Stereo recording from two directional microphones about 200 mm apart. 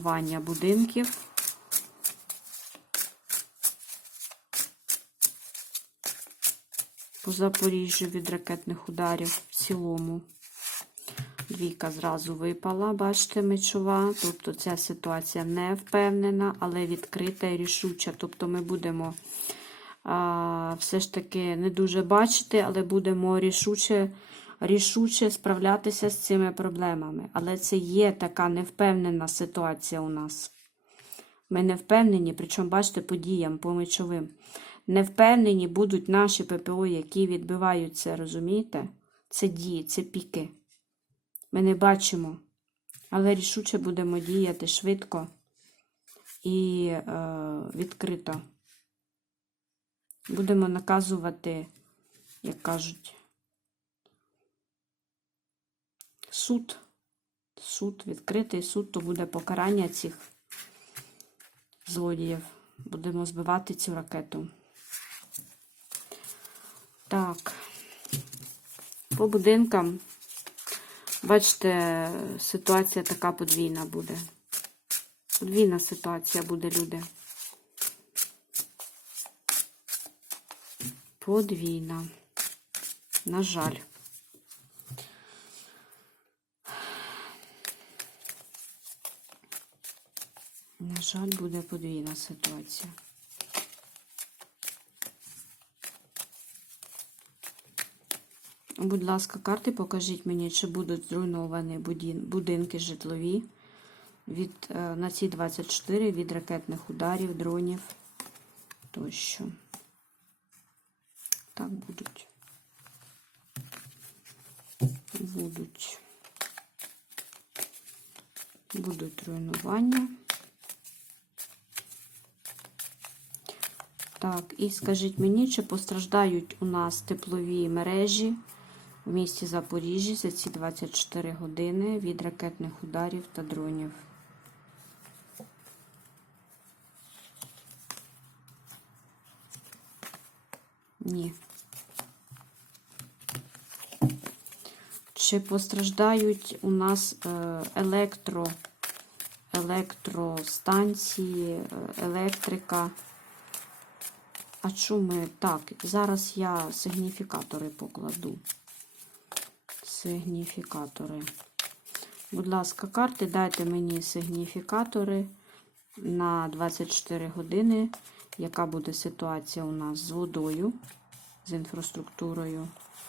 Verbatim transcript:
Вання будинків. По Запоріжжю від ракетних ударів в цілому. Двійка зразу випала, бачите, мечова. Тобто ця ситуація не впевнена, але відкрита і рішуча. Тобто ми будемо а, все ж таки не дуже бачити, але будемо рішуче, рішуче справлятися з цими проблемами. Але це є така невпевнена ситуація у нас. Ми не впевнені, причому, бачите, подіям по мечовим. Невпевнені будуть наші ППО, які відбиваються, розумієте? Це дії, це піки. Ми не бачимо, але рішуче будемо діяти швидко і е, відкрито. Будемо наказувати, як кажуть, суд. Суд, відкритий суд, то буде покарання цих злодіїв. Будемо збивати цю ракету. Так, по будинкам, бачите, ситуація така подвійна буде. Подвійна ситуація буде, люди. Подвійна. На жаль. На жаль, буде подвійна ситуація. Будь ласка, карти, покажіть мені, чи будуть зруйновані будинки житлові від, на ці двадцять чотири від ракетних ударів, дронів тощо. Так, будуть. Будуть. Будуть руйнування. Так, і скажіть мені, чи постраждають у нас теплові мережі в місті Запоріжжя за ці двадцять чотири години від ракетних ударів та дронів? Ні. Чи постраждають у нас електро, електростанції, електрика? А чому? Так, зараз я сигніфікатори покладу. Сигніфікатори. Будь ласка, карти, дайте мені сигніфікатори на двадцять чотири години. Яка буде ситуація у нас з водою, з інфраструктурою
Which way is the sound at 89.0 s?
5° right (ahead or behind).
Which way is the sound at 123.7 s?
5° right (ahead or behind).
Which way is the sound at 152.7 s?
25° right (ahead or behind).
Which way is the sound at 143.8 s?
5° left (ahead or behind).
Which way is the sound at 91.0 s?
15° right (ahead or behind).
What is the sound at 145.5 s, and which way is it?
Speech, 15° right (ahead or behind).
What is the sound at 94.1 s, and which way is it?
Shuffling cards, 5° right (ahead or behind).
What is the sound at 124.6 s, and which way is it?
Speech, 10° right (ahead or behind).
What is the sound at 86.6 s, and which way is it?
Sigh, 15° right (ahead or behind).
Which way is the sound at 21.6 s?
10° right (ahead or behind).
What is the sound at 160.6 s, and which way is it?
Speech, 15° right (ahead or behind).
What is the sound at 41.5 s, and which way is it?
Speech, 20° right (ahead or behind).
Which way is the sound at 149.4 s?
15° right (ahead or behind).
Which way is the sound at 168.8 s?
10° right (ahead or behind).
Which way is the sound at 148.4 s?
Centre (ahead or behind).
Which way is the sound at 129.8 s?
15° right (ahead or behind).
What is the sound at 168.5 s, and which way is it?
Speech, 20° right (ahead or behind).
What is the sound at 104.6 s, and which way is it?
Speech, 20° right (ahead or behind).